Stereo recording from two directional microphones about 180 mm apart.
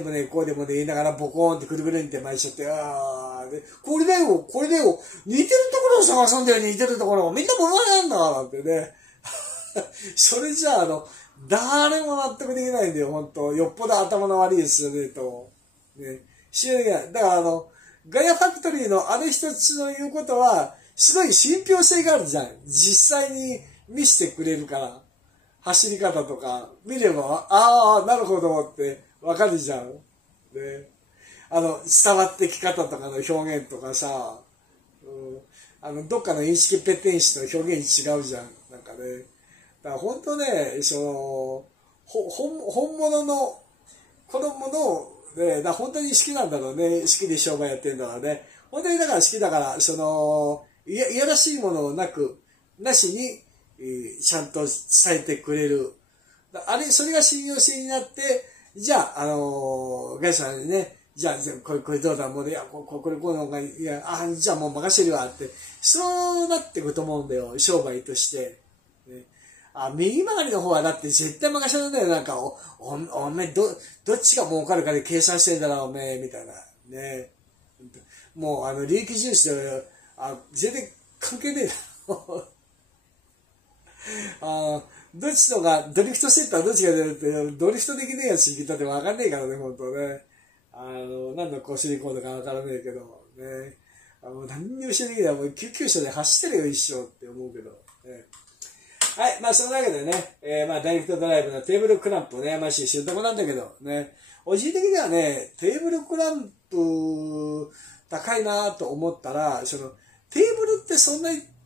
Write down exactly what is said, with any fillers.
でもね、こうでもね、言いながらボコーンってくるぐるんって巻いちゃって、あー、で、これだよ、これだよ、似てるところを探すんだよ、似てるところを。みんなものなんだ、なんてね。それじゃあ、あの、誰も納得できないんだよ、ほんと。よっぽど頭の悪いですよね、と。ね。知らない。だから、あの、ガヤファクトリーのあれ一つの言うことは、すごい信憑性があるじゃん。実際に見せてくれるから。走り方とか、見れば、ああ、なるほどってわかるじゃん。ね。あの、伝わってき方とかの表現とかさ、うん、あの、どっかのインシキペテンシと表現違うじゃん。なんかね。だから本当ね、その、ほ、本、本物の、このものを、ね、だから本当に好きなんだろうね。好きで商売やってるんだろうね。本当にだから好きだから、その、いや、いやらしいものをなく、なしに、ちゃんと伝えてくれる。あれ、それが信用性になって、じゃあ、あのー、ガイさんにね、じゃあ、これ、これどうだ、もうね、いや、これ、これ、こうの方がいい、いや、あ、じゃあもう任せるわって、そうなってくると思うんだよ、商売として。ね、あ、右曲がりの方はだって絶対任せるんだよ、なんか、お、お、おめえ、ど、どっちが儲かるかで計算してんだな、おめえ、みたいな。ね。もう、あの、利益重視で、あ、全然関係ねえな。あどっちとか、ドリフトセッターどっちが出るって、ドリフトできねえやつ聞いたってわかんねえからね、ほんとね。あの、何のコースリコードかわからねえけど、ね。あの、何にもしなきゃもう救急車で走ってるよ、一生って思うけど。ね、はい、まあそのわけでね、えー、まあダイレクトドライブのテーブルクランプね、まあ知るとこなんだけど、ね。おじい的にはね、テーブルクランプ高いなと思ったら、その、テーブルってそんなに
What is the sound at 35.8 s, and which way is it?
Speech, 20° right (ahead or behind).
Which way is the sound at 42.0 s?
20° right (ahead or behind).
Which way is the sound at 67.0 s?
20° right (ahead or behind).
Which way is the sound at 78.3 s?
20° right (ahead or behind).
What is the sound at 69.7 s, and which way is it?
Speech, 25° right (ahead or behind).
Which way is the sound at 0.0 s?
20° right (ahead or behind).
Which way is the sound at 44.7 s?
20° right (ahead or behind).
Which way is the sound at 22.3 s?
20° right (ahead or behind).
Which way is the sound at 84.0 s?
20° right (ahead or behind).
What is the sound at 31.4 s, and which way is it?
Speech, 20° right (ahead or behind).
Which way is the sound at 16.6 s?
20° right (ahead or behind).